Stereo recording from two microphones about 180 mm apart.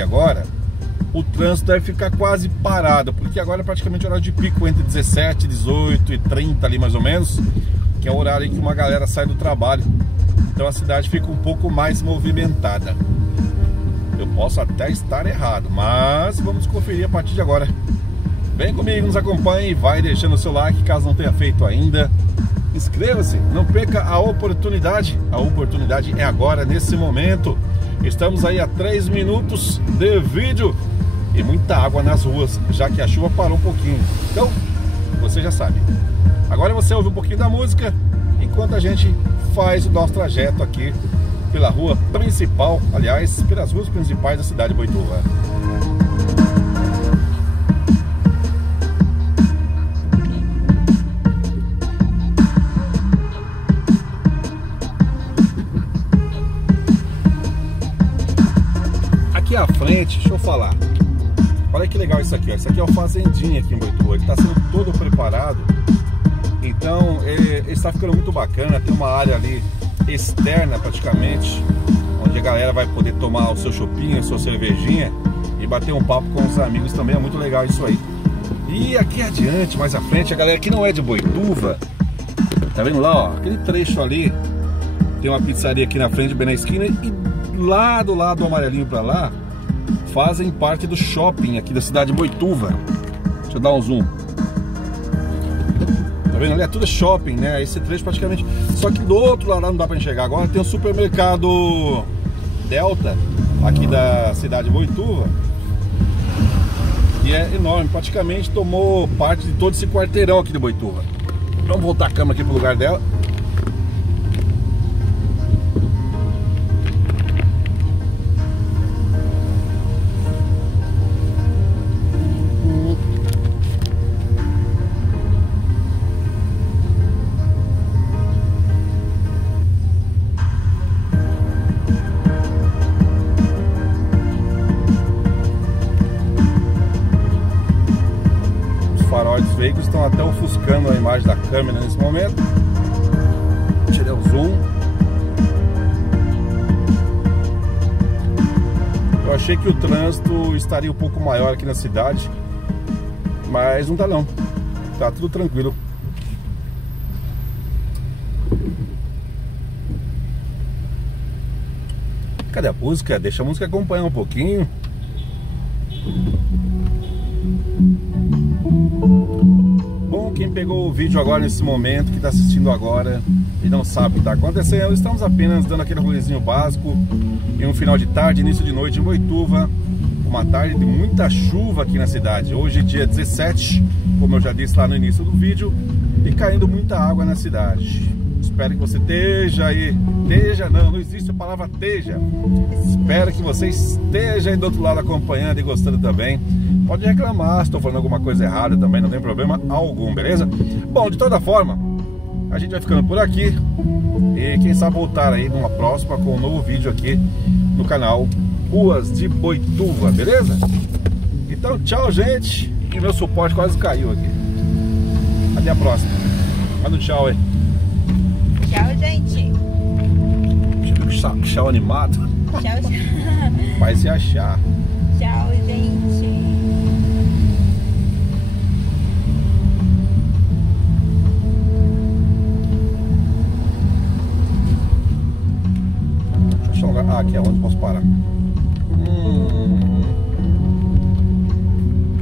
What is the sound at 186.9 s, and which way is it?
Speech, 20° right (ahead or behind).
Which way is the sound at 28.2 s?
5° right (ahead or behind).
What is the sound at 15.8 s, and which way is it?
Speech, 10° right (ahead or behind).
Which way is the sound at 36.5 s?
5° right (ahead or behind).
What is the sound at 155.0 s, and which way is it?
Speech, 20° right (ahead or behind).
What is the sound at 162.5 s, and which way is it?
Speech, 15° right (ahead or behind).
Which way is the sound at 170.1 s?
15° right (ahead or behind).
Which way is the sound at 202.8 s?
20° right (ahead or behind).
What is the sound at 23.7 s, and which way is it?
Speech, 10° right (ahead or behind).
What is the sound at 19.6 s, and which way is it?
Speech, 10° right (ahead or behind).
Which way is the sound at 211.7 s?
20° right (ahead or behind).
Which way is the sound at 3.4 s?
10° right (ahead or behind).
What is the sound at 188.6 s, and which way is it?
Speech, 20° right (ahead or behind).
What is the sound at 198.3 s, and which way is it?
Speech, 20° right (ahead or behind).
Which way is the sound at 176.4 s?
15° right (ahead or behind).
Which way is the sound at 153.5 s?
20° right (ahead or behind).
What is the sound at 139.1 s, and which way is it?
Speech, 15° right (ahead or behind).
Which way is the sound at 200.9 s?
20° right (ahead or behind).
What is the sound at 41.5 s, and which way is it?
Speech, 10° right (ahead or behind).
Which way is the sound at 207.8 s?
20° right (ahead or behind).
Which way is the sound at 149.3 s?
15° right (ahead or behind).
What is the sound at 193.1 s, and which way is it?
Speech, 20° right (ahead or behind).